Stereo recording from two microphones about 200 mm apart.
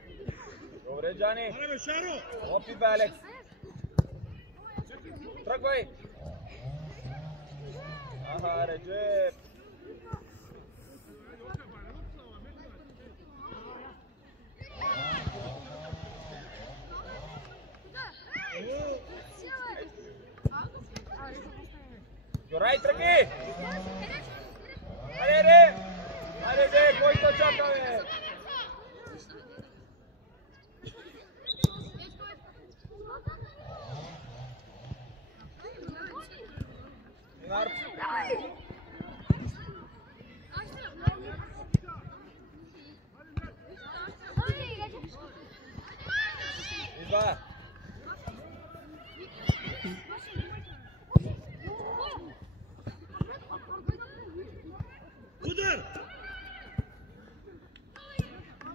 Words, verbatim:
Reggiani. Up più Alex. Trag vai. Aha, Recep. You're right, Raki. Are re. Are re, koi to chaka hai. Iba. Kudur.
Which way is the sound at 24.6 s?
5° right (ahead or behind).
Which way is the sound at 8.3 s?
55° right (ahead or behind).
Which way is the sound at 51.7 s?
50° right (ahead or behind).